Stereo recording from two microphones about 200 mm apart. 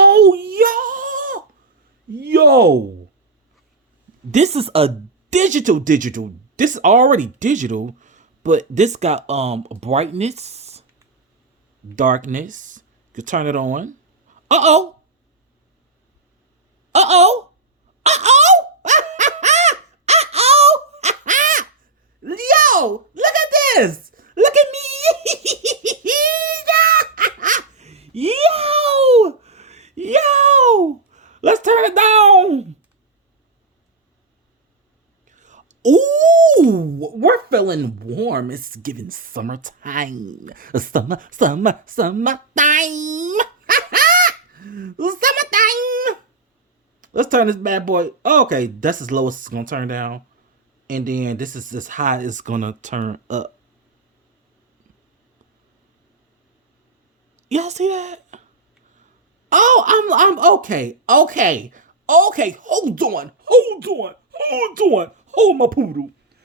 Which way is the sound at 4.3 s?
35° right (ahead or behind).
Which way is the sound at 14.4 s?
35° right (ahead or behind).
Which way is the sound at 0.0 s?
50° right (ahead or behind).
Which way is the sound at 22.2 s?
45° right (ahead or behind).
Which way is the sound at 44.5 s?
45° right (ahead or behind).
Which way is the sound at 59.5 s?
40° right (ahead or behind).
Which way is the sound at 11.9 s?
40° right (ahead or behind).